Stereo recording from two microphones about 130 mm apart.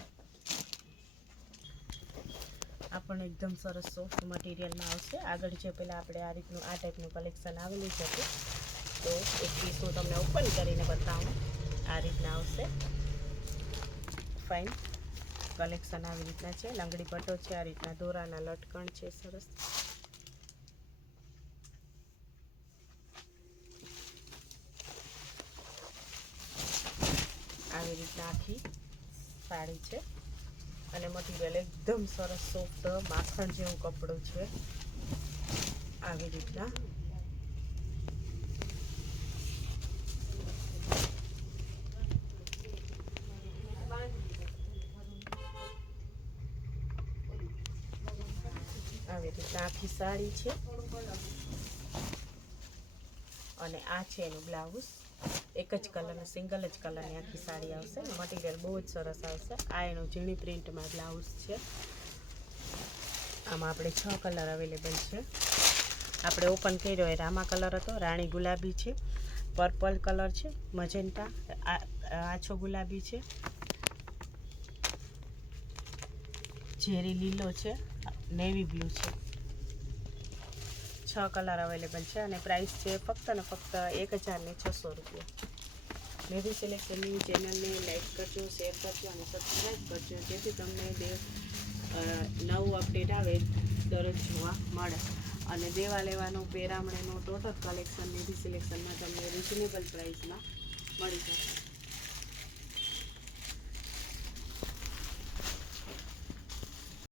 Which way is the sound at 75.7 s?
15° right (ahead or behind).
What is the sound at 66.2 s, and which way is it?
Speech, 5° right (ahead or behind).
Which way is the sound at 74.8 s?
15° right (ahead or behind).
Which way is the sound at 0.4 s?
40° left (ahead or behind).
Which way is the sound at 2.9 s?
25° right (ahead or behind).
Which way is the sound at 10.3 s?
10° right (ahead or behind).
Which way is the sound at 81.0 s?
20° right (ahead or behind).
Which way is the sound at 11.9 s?
10° right (ahead or behind).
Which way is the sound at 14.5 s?
20° right (ahead or behind).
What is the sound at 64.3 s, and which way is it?
Speech, 25° right (ahead or behind).